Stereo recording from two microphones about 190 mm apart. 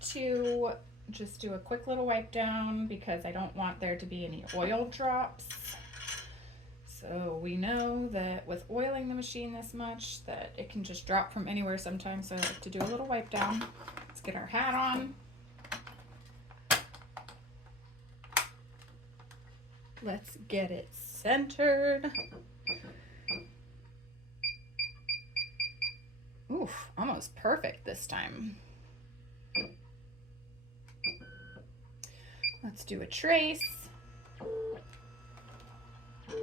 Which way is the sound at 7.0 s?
35° right (ahead or behind).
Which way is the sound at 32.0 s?
40° right (ahead or behind).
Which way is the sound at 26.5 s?
40° right (ahead or behind).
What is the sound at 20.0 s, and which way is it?
A woman's voice, 40° right (ahead or behind).